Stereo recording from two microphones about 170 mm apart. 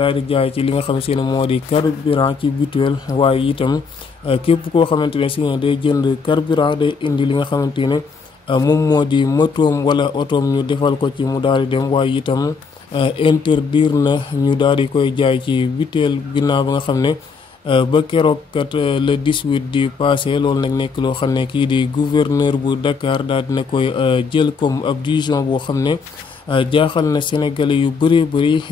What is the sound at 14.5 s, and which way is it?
Speech, 30° left (ahead or behind).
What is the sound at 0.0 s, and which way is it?
Speech, 30° left (ahead or behind).